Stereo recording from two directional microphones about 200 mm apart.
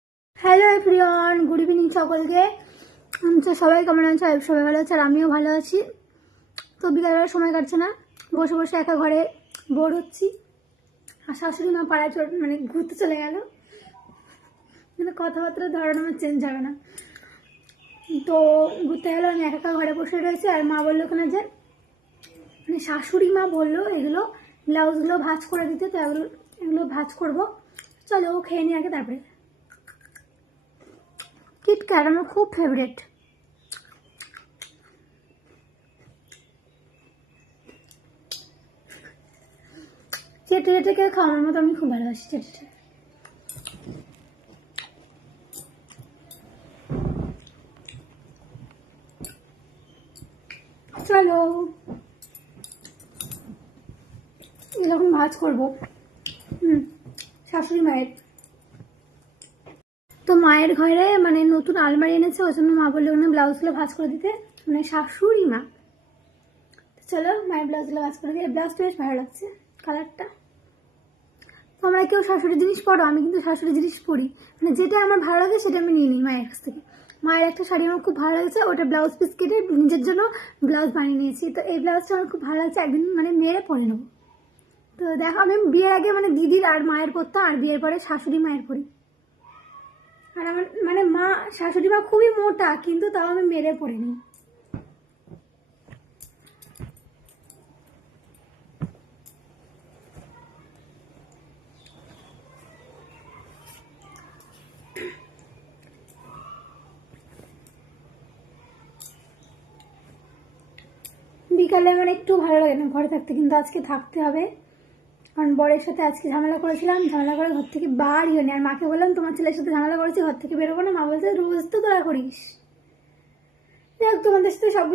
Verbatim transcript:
Hello everyone, good evening সকলকে। তো সবাই কেমন আছে? সবাই ভালো আছে আর আমিও ভালো আছি। তো বিকালবেলা সময় কাটছে না, বসে বসে একা ঘরে বোর হচ্ছি। আর শাশুড়ি মা পাড়ায় চট মানে ঘুরতে চলে গেল, মানে কথাবার্তার ধরন আমার চেঞ্জ হবে না। তো ঘুরতে গেলো, আমি একা একা ঘরে বসে রয়েছি। আর মা বললো ওখানে যে মানে শাশুড়ি মা বললো এগুলো ব্লাউজগুলো ভাঁজ করে দিতে, তো এগুলো এগুলো ভাঁজ করবো। চলো ও খেয়ে নিই আগে, তারপরে কিটক্যাট আমার খুব ফেভারিট। চেটে চেটে কে খাওয়ানোর মতো আমি খুব ভালোবাসি চেটে চেটে। চলো এরকম ভাজ করবো। হুম শাশুড়ি মায়ের তো মায়ের ঘরে মানে নতুন আলমারি এনেছে, ওই জন্য মা বললে ওখানে ব্লাউজগুলো ভাঁজ করে দিতে, মানে শাশুড়ি মা। চলো মায়ের ব্লাউজগুলো ভাঁজ করে দিই। ব্লাউজটা বেশ ভালো লাগছে কালারটা। তোমরা কেউ শাশুড়ি জিনিস পরো? আমি কিন্তু শাশুড়ি জিনিস পরি, মানে যেটা আমার ভালো লাগে সেটা আমি নিয়ে নিই মায়ের কাছ থেকে। মায়ের একটা শাড়ি আমার খুব ভালো লাগছে, ওটা ব্লাউজ পিস কেটে নিজের জন্য ব্লাউজ বানিয়ে নিয়েছি। তো এই ব্লাউজটা আমার খুব ভালো লাগছে, একদিন মানে মেয়েরা পরে নেবো। তো দেখো আমি বিয়ের আগে মানে দিদির আর মায়ের পরতাম, আর বিয়ের পরে শাশুড়ি মায়ের পরি। আর আমার মানে মা শাশুড়ি মা খুবই মোটা, কিন্তু তাও আমি মেরে পরে নিই। বিকালে আমার একটু ভালো লাগে না ঘরে থাকতে, কিন্তু আজকে থাকতে হবে, কারণ বরের সাথে আজকে ঝামেলা করেছিলাম। ঝামেলা করে ঘর থেকে বাড়ি হয়নি। আর মাকে বললাম তোমার ছেলের সাথে ঝামেলা করেছি, ঘর থেকে বেরোবো না। মা বলছে রোজ তো তোরা করিস। যাই হোক, তোমাদের সাথে সব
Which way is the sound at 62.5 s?
15° left (ahead or behind).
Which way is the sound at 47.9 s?
10° left (ahead or behind).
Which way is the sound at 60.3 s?
15° left (ahead or behind).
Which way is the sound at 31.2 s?
15° left (ahead or behind).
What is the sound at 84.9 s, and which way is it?
A woman's voice, 15° left (ahead or behind).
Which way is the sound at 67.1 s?
15° left (ahead or behind).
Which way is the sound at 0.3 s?
15° left (ahead or behind).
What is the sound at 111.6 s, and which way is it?
A woman's voice, 10° left (ahead or behind).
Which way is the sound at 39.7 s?
15° left (ahead or behind).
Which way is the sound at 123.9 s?
10° left (ahead or behind).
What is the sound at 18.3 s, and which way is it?
Speech, 15° left (ahead or behind).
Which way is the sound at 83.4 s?
15° left (ahead or behind).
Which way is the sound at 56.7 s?
10° left (ahead or behind).